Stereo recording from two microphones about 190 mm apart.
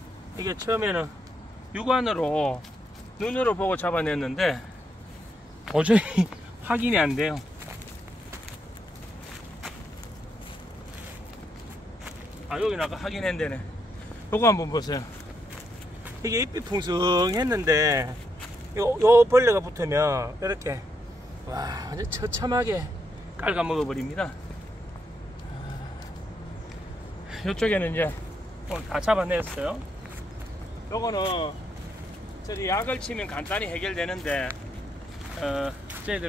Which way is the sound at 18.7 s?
15° right (ahead or behind).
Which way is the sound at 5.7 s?
5° right (ahead or behind).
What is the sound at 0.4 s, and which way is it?
A man's voice, 15° right (ahead or behind).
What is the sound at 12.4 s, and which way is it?
Speech, 5° right (ahead or behind).